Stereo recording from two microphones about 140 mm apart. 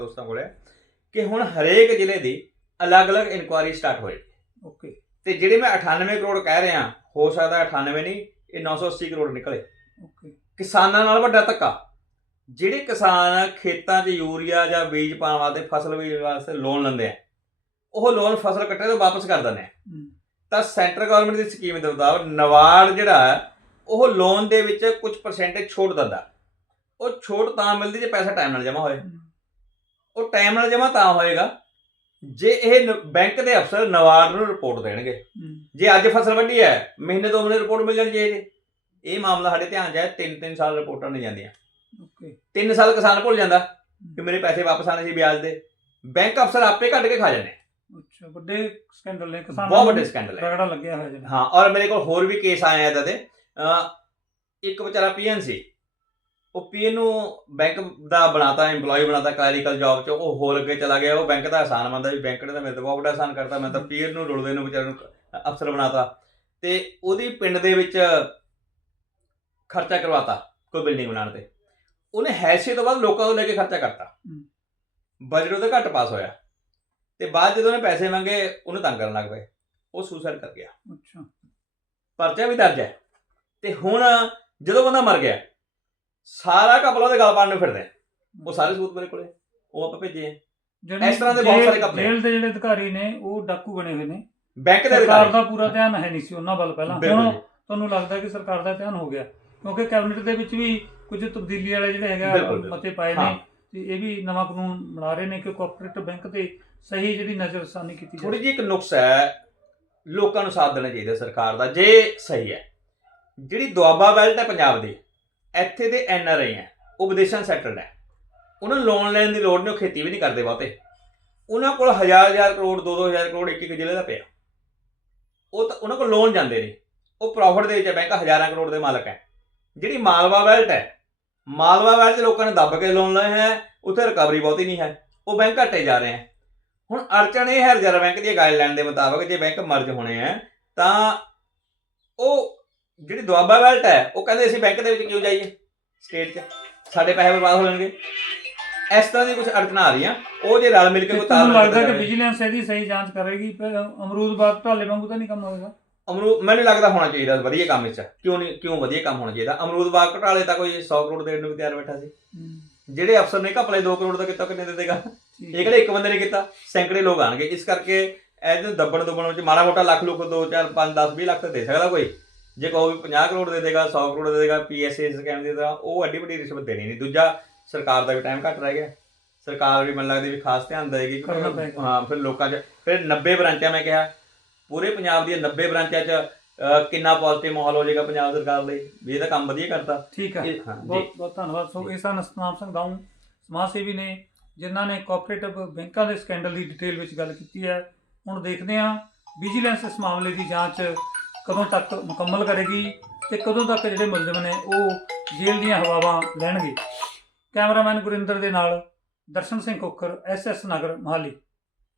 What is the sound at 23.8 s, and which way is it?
Speech, 20° right (ahead or behind).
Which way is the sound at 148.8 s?
20° right (ahead or behind).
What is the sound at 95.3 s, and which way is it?
A man's voice, 20° left (ahead or behind).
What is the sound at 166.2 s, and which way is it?
Speech, 20° right (ahead or behind).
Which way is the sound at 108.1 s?
20° right (ahead or behind).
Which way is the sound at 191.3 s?
20° left (ahead or behind).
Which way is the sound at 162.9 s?
20° right (ahead or behind).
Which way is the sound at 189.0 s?
20° right (ahead or behind).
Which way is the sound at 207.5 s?
25° left (ahead or behind).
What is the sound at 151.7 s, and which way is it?
A man's voice, 20° left (ahead or behind).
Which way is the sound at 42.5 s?
20° right (ahead or behind).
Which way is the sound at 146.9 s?
20° right (ahead or behind).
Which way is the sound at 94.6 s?
20° right (ahead or behind).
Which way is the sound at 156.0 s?
20° right (ahead or behind).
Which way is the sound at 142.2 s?
20° right (ahead or behind).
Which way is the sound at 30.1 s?
20° right (ahead or behind).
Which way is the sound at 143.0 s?
15° right (ahead or behind).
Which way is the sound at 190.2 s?
20° left (ahead or behind).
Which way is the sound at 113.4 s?
20° right (ahead or behind).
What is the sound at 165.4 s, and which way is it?
Speech, 25° left (ahead or behind).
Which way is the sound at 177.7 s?
20° right (ahead or behind).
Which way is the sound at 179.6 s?
20° right (ahead or behind).